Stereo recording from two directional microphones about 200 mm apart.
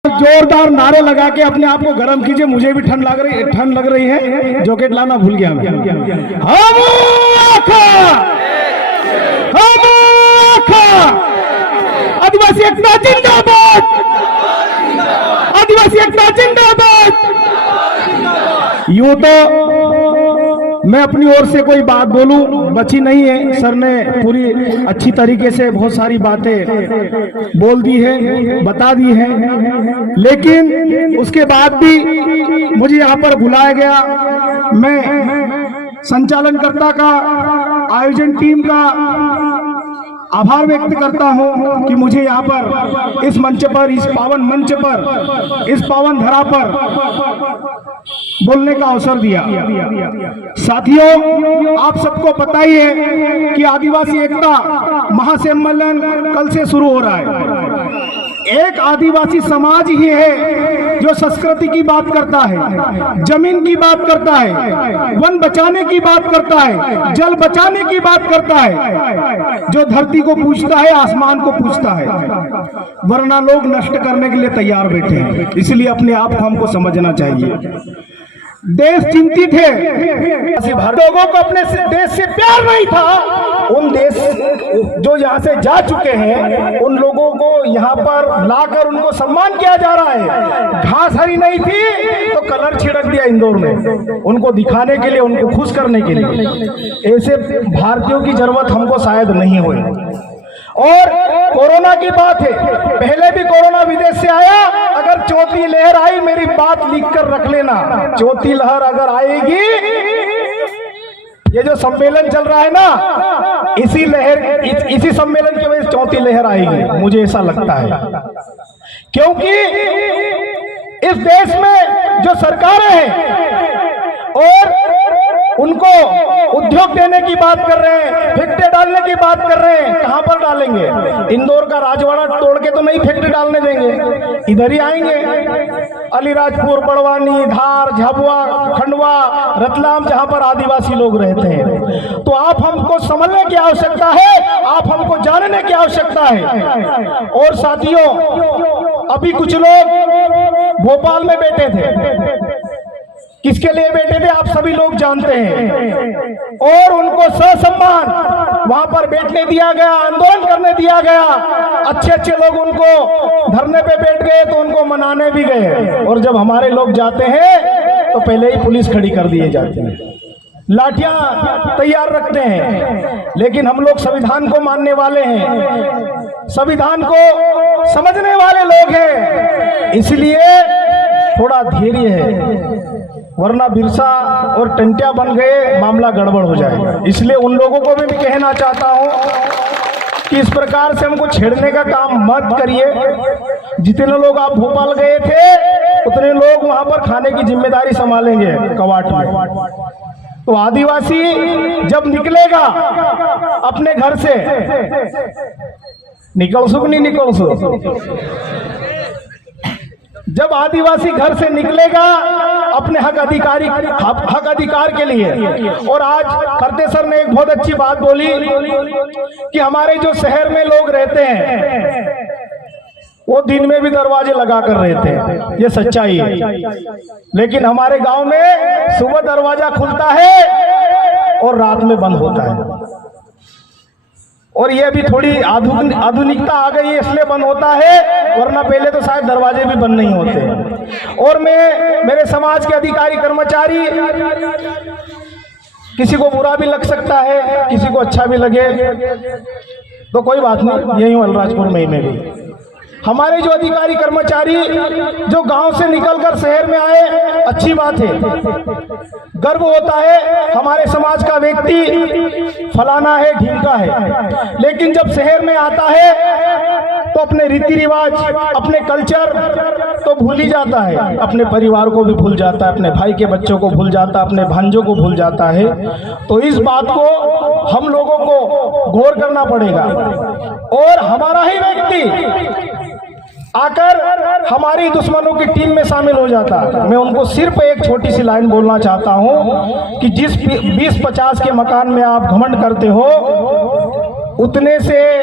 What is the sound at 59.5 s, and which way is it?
A man's voice, 30° left (ahead or behind).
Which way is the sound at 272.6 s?
25° left (ahead or behind).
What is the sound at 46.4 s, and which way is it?
A man's voice, 45° left (ahead or behind).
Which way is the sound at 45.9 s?
55° left (ahead or behind).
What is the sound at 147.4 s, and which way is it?
A man's voice, 30° left (ahead or behind).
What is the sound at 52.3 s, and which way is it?
A man's voice, 35° left (ahead or behind).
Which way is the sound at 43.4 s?
30° left (ahead or behind).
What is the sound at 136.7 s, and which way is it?
A man's voice, 25° left (ahead or behind).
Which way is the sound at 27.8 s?
55° left (ahead or behind).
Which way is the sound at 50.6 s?
55° left (ahead or behind).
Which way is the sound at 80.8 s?
30° left (ahead or behind).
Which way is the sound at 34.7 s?
40° left (ahead or behind).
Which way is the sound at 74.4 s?
55° left (ahead or behind).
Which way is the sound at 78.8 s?
35° left (ahead or behind).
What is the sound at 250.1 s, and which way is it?
A man's voice, 25° left (ahead or behind).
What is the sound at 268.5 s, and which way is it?
A man's voice, 25° left (ahead or behind).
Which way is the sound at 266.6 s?
25° left (ahead or behind).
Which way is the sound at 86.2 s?
20° left (ahead or behind).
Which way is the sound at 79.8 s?
50° left (ahead or behind).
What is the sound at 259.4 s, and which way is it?
A man's voice, 25° left (ahead or behind).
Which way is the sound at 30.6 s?
60° left (ahead or behind).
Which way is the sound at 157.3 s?
30° left (ahead or behind).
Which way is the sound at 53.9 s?
30° left (ahead or behind).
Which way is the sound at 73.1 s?
35° left (ahead or behind).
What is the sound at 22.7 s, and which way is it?
A man's voice, 55° left (ahead or behind).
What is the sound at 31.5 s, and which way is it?
A man's voice, 45° left (ahead or behind).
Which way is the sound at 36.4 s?
30° left (ahead or behind).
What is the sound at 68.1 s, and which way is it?
A man's voice, 35° left (ahead or behind).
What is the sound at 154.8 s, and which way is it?
A man's voice, 30° left (ahead or behind).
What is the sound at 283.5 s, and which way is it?
A man's voice, 25° left (ahead or behind).